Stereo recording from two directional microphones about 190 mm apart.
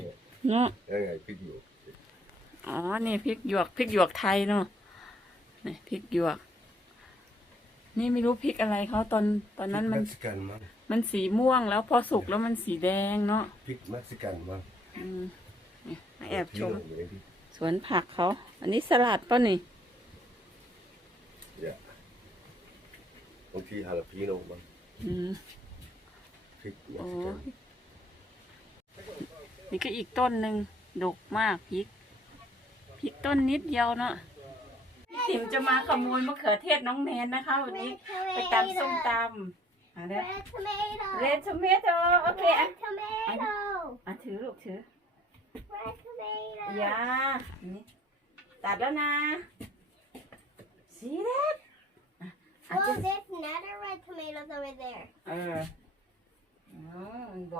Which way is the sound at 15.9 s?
5° left (ahead or behind).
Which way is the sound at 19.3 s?
25° right (ahead or behind).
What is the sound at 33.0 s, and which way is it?
Speech, centre (ahead or behind).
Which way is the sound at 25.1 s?
20° right (ahead or behind).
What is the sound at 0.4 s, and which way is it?
Speech, 35° right (ahead or behind).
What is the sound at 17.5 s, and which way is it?
Speech, 25° right (ahead or behind).